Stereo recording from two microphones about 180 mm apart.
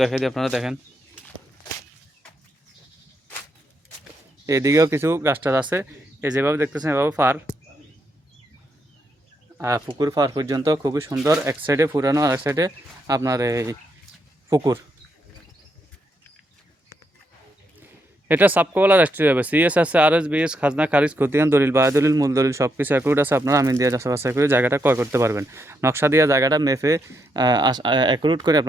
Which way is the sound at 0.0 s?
Centre (ahead or behind).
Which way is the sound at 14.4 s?
15° right (ahead or behind).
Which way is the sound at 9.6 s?
15° right (ahead or behind).